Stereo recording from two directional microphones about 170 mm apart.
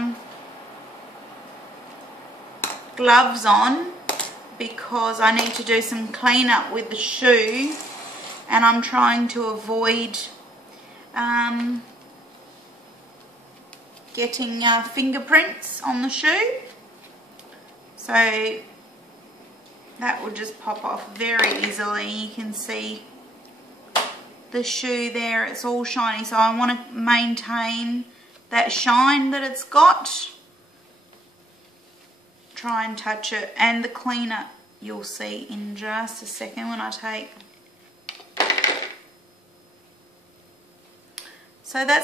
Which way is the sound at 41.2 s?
Centre (ahead or behind).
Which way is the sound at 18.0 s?
5° right (ahead or behind).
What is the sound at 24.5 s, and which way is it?
Speech, centre (ahead or behind).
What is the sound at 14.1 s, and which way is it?
A woman's voice, 20° right (ahead or behind).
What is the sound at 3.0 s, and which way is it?
Speech, centre (ahead or behind).